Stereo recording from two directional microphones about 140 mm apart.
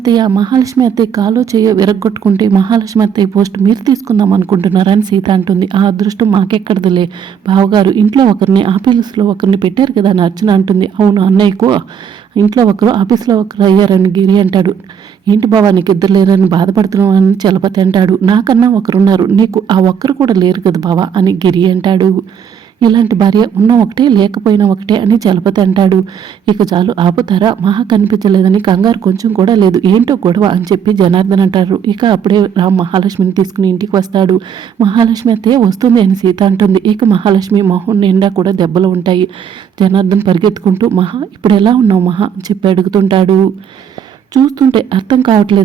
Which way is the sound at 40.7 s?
20° right (ahead or behind).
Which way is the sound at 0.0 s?
30° right (ahead or behind).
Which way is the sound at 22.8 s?
30° right (ahead or behind).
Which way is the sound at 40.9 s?
40° right (ahead or behind).